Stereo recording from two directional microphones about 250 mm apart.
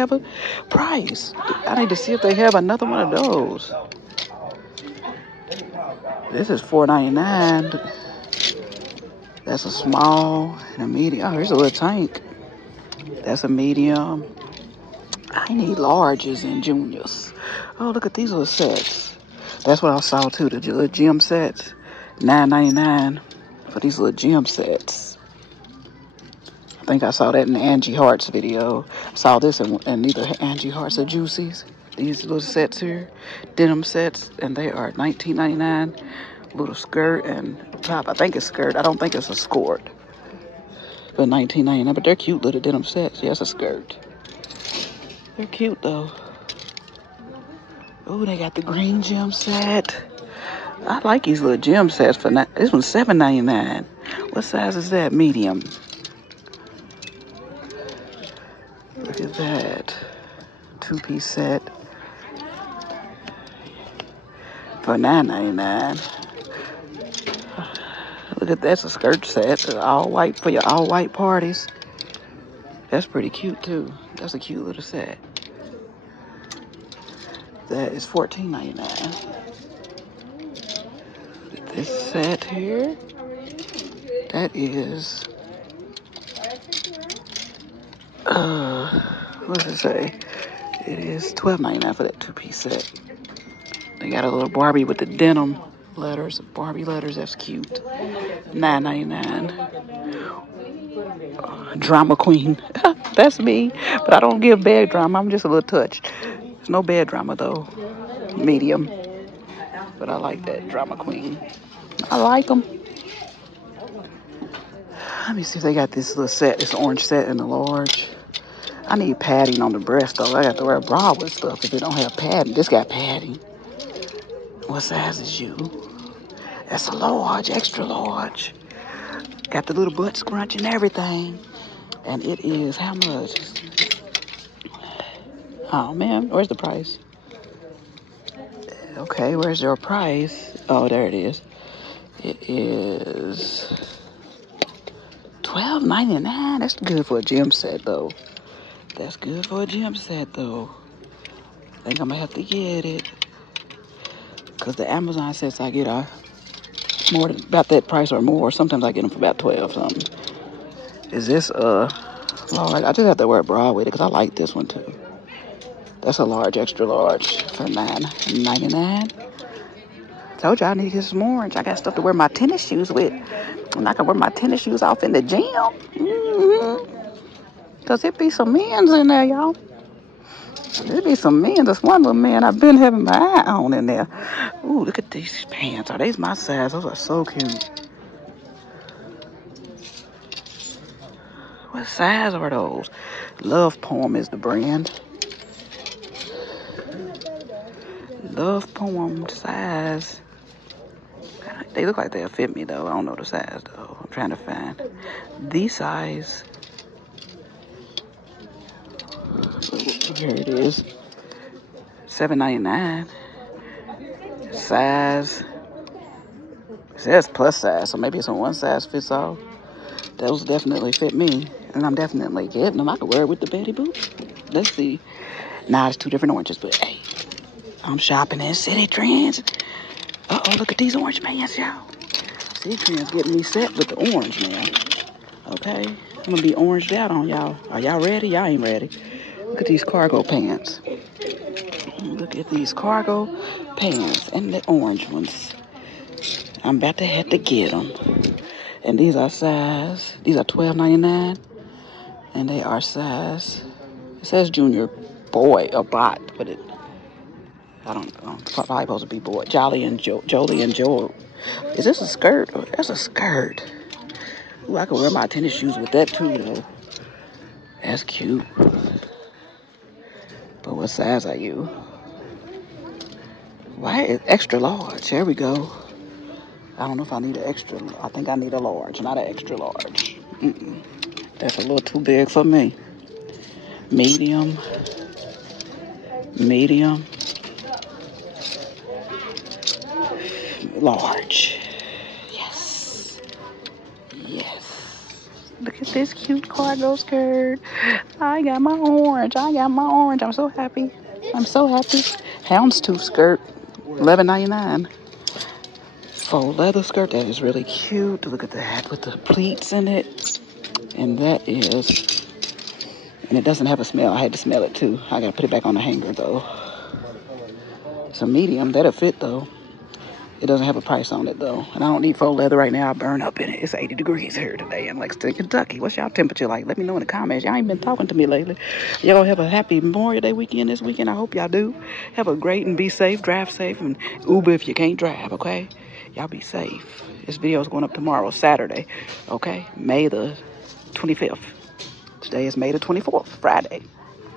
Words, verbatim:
have a price. I need to see if they have another one of those. This is four ninety-nine. That's a small and a medium. Oh, here's a little tank. That's a medium. I need larges and juniors. Oh, look at these little sets. That's what I saw too, the little gym sets. nine ninety-nine for these little gym sets. I think I saw that in Angie Hart's video. I saw this in, in either Angie Hart's or Juicy's. These little sets here, denim sets, and they are nineteen ninety-nine. Little skirt and top. I think it's skirt. I don't think it's a skirt. But nineteen ninety-nine. But they're cute little denim sets. Yeah, it's a skirt. They're cute though. Oh, they got the green gym set. I like these little gym sets for that. This one's seven ninety-nine. What size is that? Medium. Look at that. Two-piece set for nine ninety-nine. Look at that's a skirt set. All white for your all white parties. That's pretty cute too. That's a cute little set. That is fourteen ninety-nine. This set here, that is, uh, what does it say? It is twelve ninety-nine for that two-piece set. They got a little Barbie with the denim letters, Barbie letters. That's cute. nine ninety-nine. Uh, drama queen. That's me, but I don't give bad drama. I'm just a little touched. There's no bad drama though. Medium. But I like that drama queen. I like them. Let me see if they got this little set, this orange set in the large. I need padding on the breast though. I got to wear a bra with stuff if they don't have padding. This got padding. What size is you? That's a large, extra large. Got the little butt scrunch and everything. And it is how much? Oh man, where's the price? Okay, where's your price? Oh, there it is. It is twelve ninety-nine. That's good for a gym set though. That's good for a gym set though. I think I'm gonna have to get it. Cause the Amazon sets I get are more than about that price or more. Sometimes I get them for about twelve something. Is this uh large? I just have to wear a bra with it because I like this one too. That's a large, extra large for nine ninety-nine. Told you I need this some orange. I got stuff to wear my tennis shoes with. And I can wear my tennis shoes off in the gym. Mm-hmm. Cause it be some men's in there, y'all. There be some men. There's one little man I've been having my eye on in there. Ooh, look at these pants. Are these my size? Those are so cute. What size are those? Love Poem is the brand. Love Poem size. They look like they'll fit me though. I don't know the size though. I'm trying to find the size. Here it is. seven ninety-nine. Size. It says plus size, so maybe it's on one size fits all. Those definitely fit me. And I'm definitely getting them. I could wear it with the Betty Boop. Let's see. Nah, it's two different oranges, but hey. I'm shopping at City Trends. Uh-oh, look at these orange pants, y'all. City Trends getting me set with the orange now. Okay? I'm gonna be oranged out on y'all. Are y'all ready? Y'all ain't ready. Look at these cargo pants. Look at these cargo pants and the orange ones. I'm about to have to get them. And these are size, these are twelve ninety-nine. And they are size, it says junior boy or bot, but it, I don't know, probably supposed to be boy. Jolly and jo Jolie and Joel. Is this a skirt? Oh, that's a skirt. Ooh, I could wear my tennis shoes with that too, though. That's cute. But what size are you? Why is extra large? There we go. I don't know if I need an extra. I think I need a large, not an extra large. Mm-mm. That's a little too big for me. Medium. Medium. Large. Yes. Yes. Look at this cute cargo skirt. I got my orange. I got my orange. I'm so happy. I'm so happy. Houndstooth skirt. eleven ninety-nine. Faux leather skirt. That is really cute. Look at that with the pleats in it. And that is, and it doesn't have a smell. I had to smell it too. I gotta put it back on the hanger though. It's a medium. That'll fit though. It doesn't have a price on it though. And I don't need faux leather right now. I burn up in it. It's eighty degrees here today in Lexington, Kentucky. What's y'all temperature like? Let me know in the comments. Y'all ain't been talking to me lately. Y'all have a happy Memorial Day weekend this weekend. I hope y'all do. Have a great and be safe. Drive safe and Uber if you can't drive, okay? Y'all be safe. This video is going up tomorrow, Saturday, okay? May the twenty-fifth. Today is May the twenty-fourth, Friday.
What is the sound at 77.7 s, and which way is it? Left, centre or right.
Speech, centre.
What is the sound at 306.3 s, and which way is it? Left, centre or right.
Speech, left.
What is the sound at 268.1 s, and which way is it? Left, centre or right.
Speech, centre.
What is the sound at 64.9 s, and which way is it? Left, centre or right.
Speech, centre.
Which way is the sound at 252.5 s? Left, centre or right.
Left.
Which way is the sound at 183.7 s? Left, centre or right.
Centre.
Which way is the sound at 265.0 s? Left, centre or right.
Centre.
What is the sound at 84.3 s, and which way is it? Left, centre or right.
Speech, centre.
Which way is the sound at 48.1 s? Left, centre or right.
Left.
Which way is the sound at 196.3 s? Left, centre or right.
Centre.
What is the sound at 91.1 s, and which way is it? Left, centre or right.
Speech, centre.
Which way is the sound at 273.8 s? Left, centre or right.
Centre.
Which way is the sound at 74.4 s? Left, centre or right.
Centre.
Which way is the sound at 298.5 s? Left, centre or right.
Centre.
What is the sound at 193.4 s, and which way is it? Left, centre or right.
Speech, centre.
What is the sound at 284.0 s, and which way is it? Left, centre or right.
Speech, left.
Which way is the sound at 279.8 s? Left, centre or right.
Left.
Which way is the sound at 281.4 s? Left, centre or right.
Left.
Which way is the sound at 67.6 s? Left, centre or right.
Centre.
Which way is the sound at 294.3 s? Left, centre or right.
Centre.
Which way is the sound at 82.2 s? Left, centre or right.
Centre.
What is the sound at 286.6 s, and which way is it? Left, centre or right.
Speech, left.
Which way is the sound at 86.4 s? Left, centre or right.
Left.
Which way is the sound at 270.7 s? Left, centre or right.
Centre.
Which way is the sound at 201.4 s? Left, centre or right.
Centre.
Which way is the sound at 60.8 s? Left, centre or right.
Centre.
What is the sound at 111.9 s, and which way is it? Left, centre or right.
Speech, centre.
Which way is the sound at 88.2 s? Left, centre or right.
Centre.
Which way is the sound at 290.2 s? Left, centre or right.
Left.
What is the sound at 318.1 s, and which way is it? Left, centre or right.
Speech, centre.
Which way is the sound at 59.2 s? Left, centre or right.
Centre.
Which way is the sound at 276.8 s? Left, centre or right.
Centre.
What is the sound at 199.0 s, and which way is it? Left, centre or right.
Speech, centre.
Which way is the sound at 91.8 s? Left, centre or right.
Left.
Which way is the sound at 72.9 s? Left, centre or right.
Centre.